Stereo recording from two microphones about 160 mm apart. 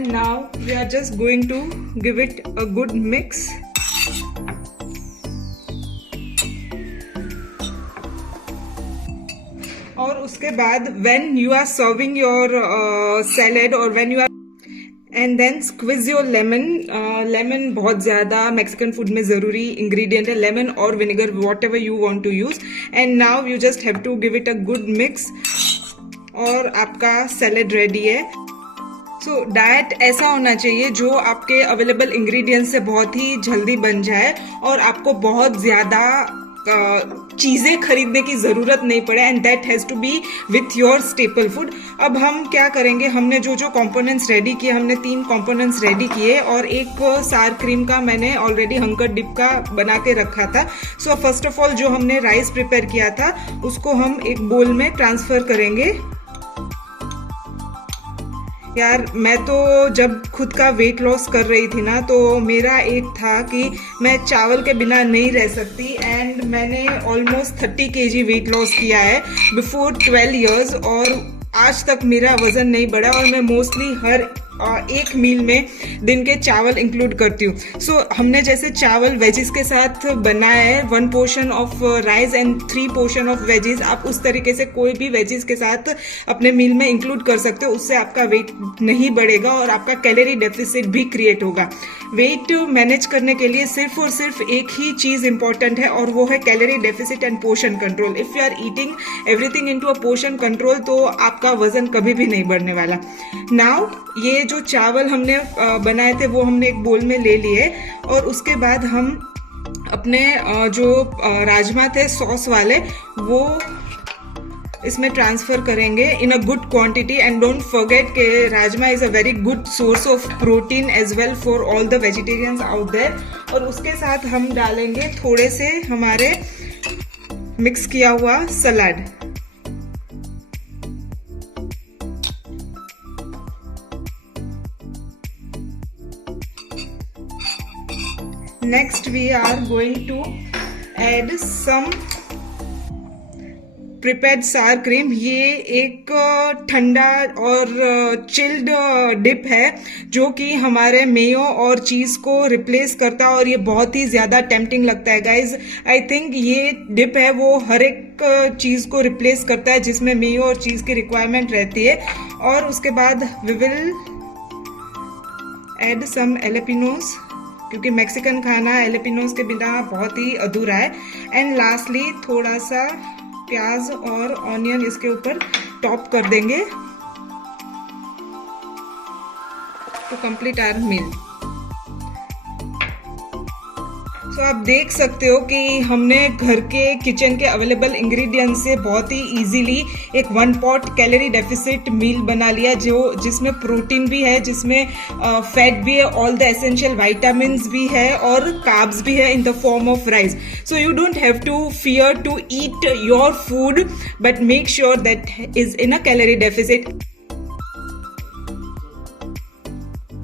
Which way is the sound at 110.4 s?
50° right (ahead or behind).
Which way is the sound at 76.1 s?
45° right (ahead or behind).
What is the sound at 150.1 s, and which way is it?
Speech, 55° right (ahead or behind).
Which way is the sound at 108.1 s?
55° right (ahead or behind).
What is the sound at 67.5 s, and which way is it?
Speech, 55° right (ahead or behind).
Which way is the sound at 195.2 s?
45° right (ahead or behind).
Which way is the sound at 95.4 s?
60° right (ahead or behind).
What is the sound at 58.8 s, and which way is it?
Speech, 50° right (ahead or behind).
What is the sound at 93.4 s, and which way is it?
A woman's voice, 65° right (ahead or behind).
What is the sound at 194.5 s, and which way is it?
Music, 40° right (ahead or behind).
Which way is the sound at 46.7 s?
45° right (ahead or behind).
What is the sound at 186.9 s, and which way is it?
Speech, 45° right (ahead or behind).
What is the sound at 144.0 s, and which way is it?
Speech, 55° right (ahead or behind).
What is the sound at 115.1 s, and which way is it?
A woman's voice, 55° right (ahead or behind).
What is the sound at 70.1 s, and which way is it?
A woman's voice, 50° right (ahead or behind).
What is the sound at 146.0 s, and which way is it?
Speech, 60° right (ahead or behind).